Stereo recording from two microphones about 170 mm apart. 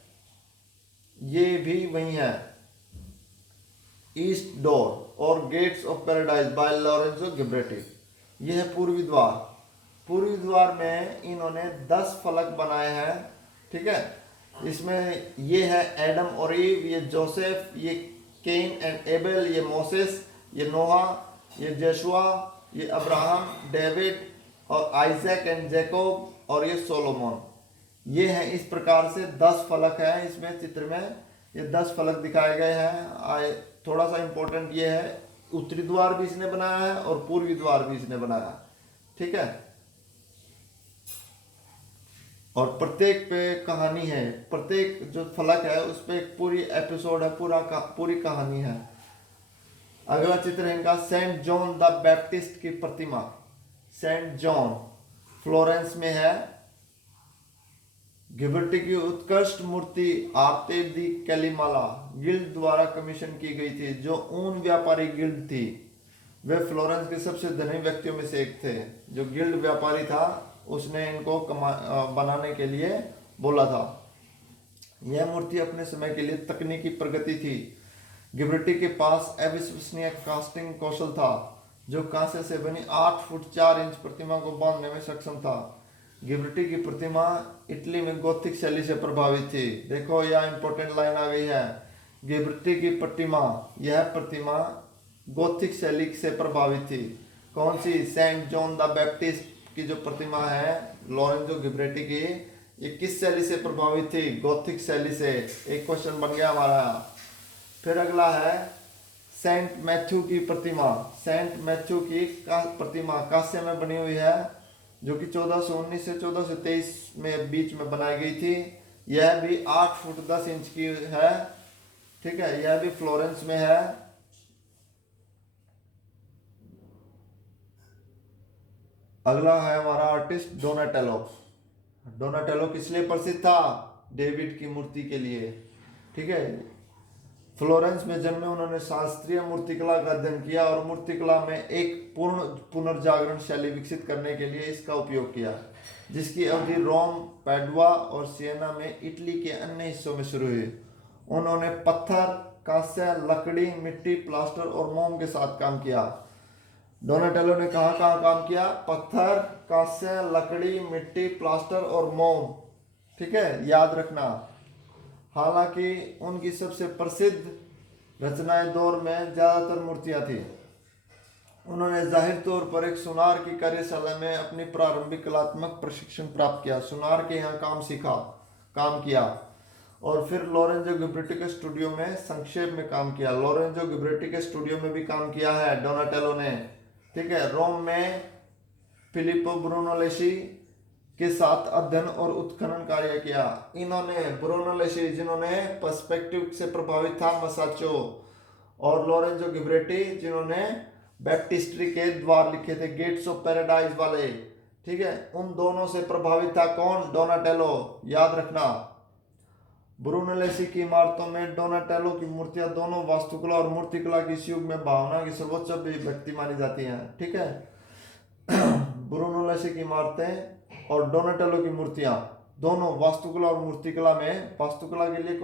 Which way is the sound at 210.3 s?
50° right (ahead or behind).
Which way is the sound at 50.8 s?
50° right (ahead or behind).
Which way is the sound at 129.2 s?
55° right (ahead or behind).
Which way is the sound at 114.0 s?
50° right (ahead or behind).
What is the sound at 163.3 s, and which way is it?
A man's voice, 45° right (ahead or behind).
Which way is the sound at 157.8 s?
45° right (ahead or behind).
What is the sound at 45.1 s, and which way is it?
Speech, 45° right (ahead or behind).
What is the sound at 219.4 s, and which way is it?
A man's voice, 50° right (ahead or behind).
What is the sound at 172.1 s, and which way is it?
A man's voice, 50° right (ahead or behind).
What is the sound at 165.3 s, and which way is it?
A man's voice, 50° right (ahead or behind).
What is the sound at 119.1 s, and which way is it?
Speech, 50° right (ahead or behind).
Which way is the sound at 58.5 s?
50° right (ahead or behind).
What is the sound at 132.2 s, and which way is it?
Speech, 50° right (ahead or behind).